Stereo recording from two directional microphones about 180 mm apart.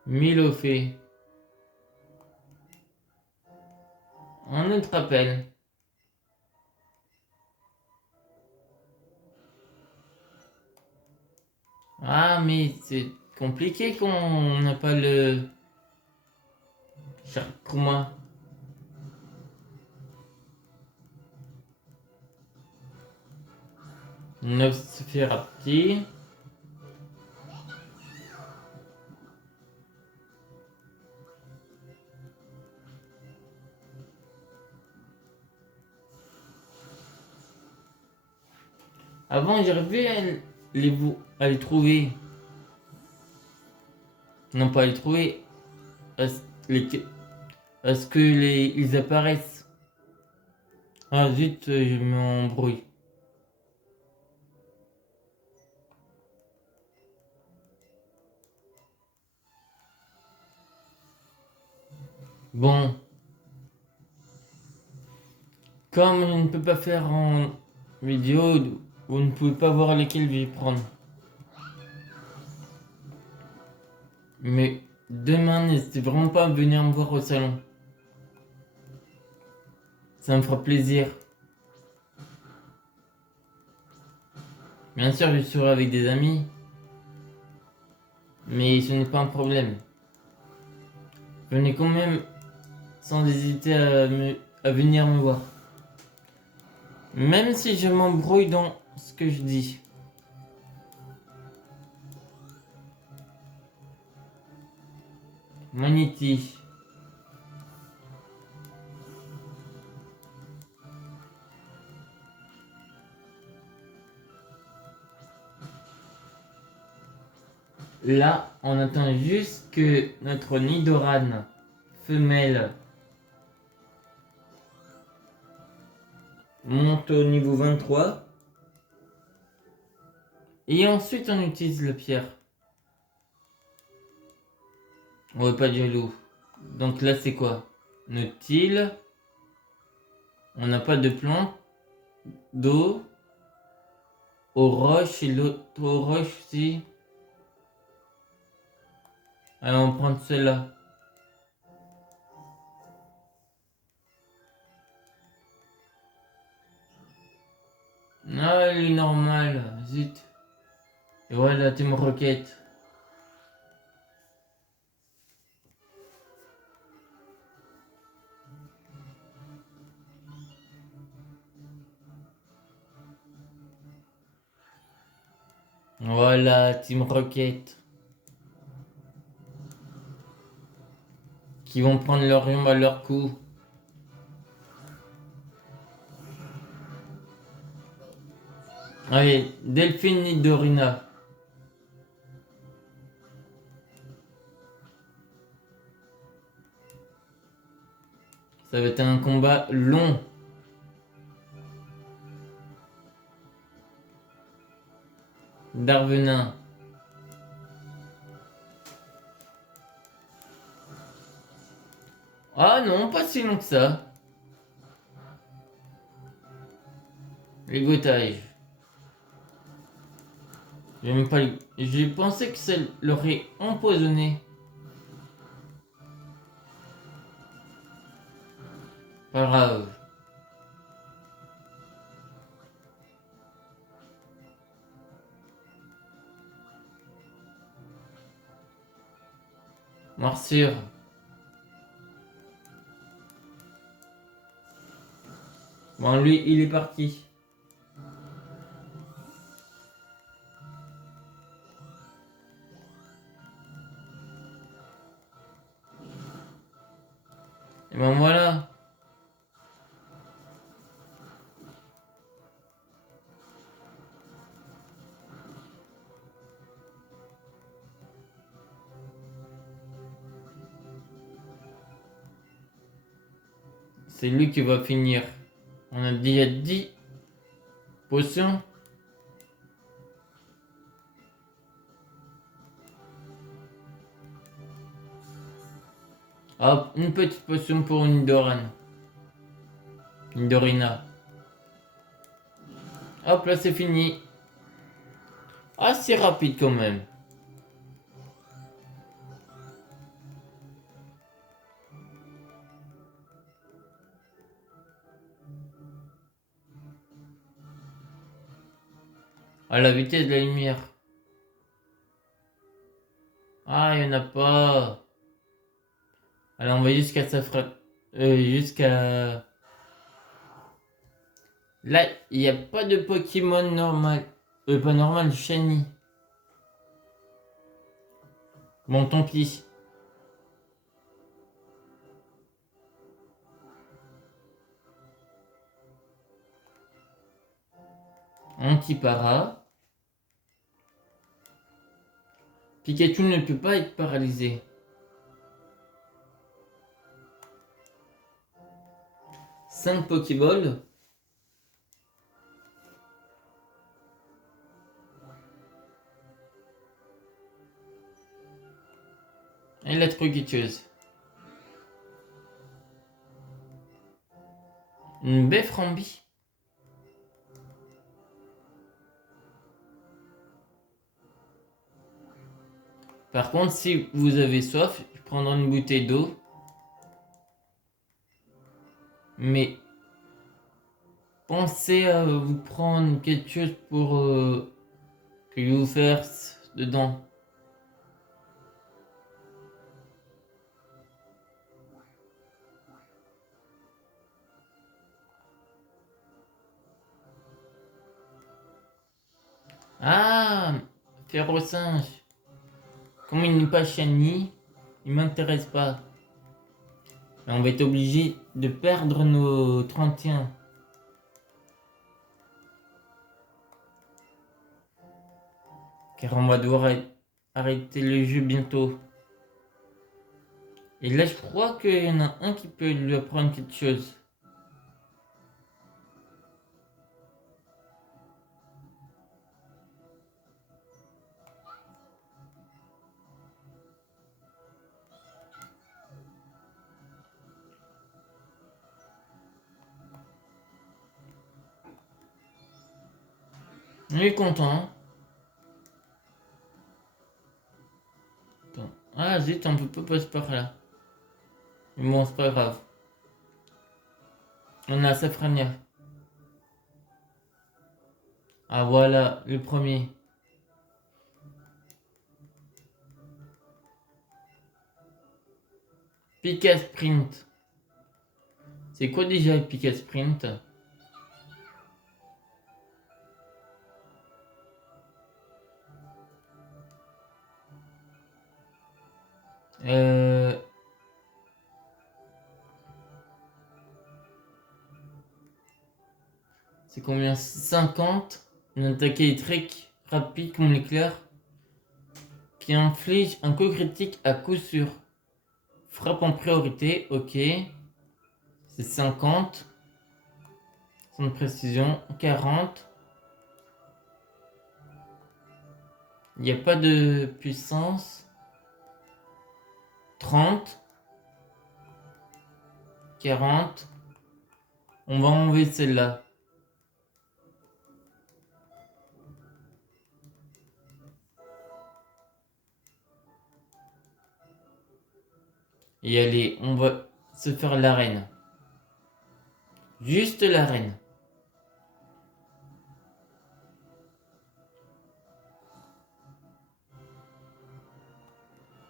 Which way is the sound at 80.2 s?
50° left (ahead or behind).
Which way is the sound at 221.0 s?
45° left (ahead or behind).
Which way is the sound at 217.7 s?
50° left (ahead or behind).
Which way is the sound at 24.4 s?
45° left (ahead or behind).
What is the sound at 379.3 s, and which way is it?
Speech, 50° left (ahead or behind).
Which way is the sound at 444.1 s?
50° left (ahead or behind).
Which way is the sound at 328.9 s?
45° left (ahead or behind).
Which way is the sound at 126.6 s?
55° left (ahead or behind).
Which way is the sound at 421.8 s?
50° left (ahead or behind).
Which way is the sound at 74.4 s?
50° left (ahead or behind).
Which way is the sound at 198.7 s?
55° left (ahead or behind).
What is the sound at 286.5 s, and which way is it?
Speech, 50° left (ahead or behind).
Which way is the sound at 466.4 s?
50° left (ahead or behind).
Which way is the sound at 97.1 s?
55° left (ahead or behind).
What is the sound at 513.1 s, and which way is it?
Speech, 45° left (ahead or behind).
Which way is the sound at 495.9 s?
45° left (ahead or behind).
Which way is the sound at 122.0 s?
60° left (ahead or behind).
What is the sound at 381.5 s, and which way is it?
Speech, 45° left (ahead or behind).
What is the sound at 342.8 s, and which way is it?
Speech, 50° left (ahead or behind).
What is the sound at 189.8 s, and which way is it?
Speech, 45° left (ahead or behind).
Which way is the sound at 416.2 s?
50° left (ahead or behind).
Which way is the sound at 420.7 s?
50° left (ahead or behind).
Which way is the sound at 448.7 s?
50° left (ahead or behind).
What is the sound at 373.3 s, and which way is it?
Speech, 45° left (ahead or behind).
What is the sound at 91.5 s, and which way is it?
Speech, 50° left (ahead or behind).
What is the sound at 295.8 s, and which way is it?
Speech, 40° left (ahead or behind).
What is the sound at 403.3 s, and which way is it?
Speech, 45° left (ahead or behind).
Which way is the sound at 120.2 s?
55° left (ahead or behind).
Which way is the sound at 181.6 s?
50° left (ahead or behind).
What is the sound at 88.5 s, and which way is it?
Speech, 45° left (ahead or behind).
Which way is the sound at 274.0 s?
50° left (ahead or behind).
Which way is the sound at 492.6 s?
45° left (ahead or behind).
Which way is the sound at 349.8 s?
60° left (ahead or behind).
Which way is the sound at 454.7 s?
50° left (ahead or behind).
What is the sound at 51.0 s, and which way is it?
Speech, 40° left (ahead or behind).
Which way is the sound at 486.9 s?
50° left (ahead or behind).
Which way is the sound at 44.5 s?
50° left (ahead or behind).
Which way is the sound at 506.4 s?
45° left (ahead or behind).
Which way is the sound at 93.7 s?
50° left (ahead or behind).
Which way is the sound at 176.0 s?
45° left (ahead or behind).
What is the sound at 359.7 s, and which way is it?
Speech, 50° left (ahead or behind).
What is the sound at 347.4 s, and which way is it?
Music, 45° left (ahead or behind).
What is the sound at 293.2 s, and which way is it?
Speech, 55° left (ahead or behind).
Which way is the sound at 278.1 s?
50° left (ahead or behind).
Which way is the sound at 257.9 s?
50° left (ahead or behind).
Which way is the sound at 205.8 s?
55° left (ahead or behind).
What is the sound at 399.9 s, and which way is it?
Speech, 45° left (ahead or behind).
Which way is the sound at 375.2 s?
50° left (ahead or behind).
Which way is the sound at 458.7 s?
50° left (ahead or behind).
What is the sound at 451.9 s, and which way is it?
Speech, 50° left (ahead or behind).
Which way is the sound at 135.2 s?
55° left (ahead or behind).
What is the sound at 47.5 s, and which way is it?
Speech, 50° left (ahead or behind).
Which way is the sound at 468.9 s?
55° left (ahead or behind).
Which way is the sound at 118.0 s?
50° left (ahead or behind).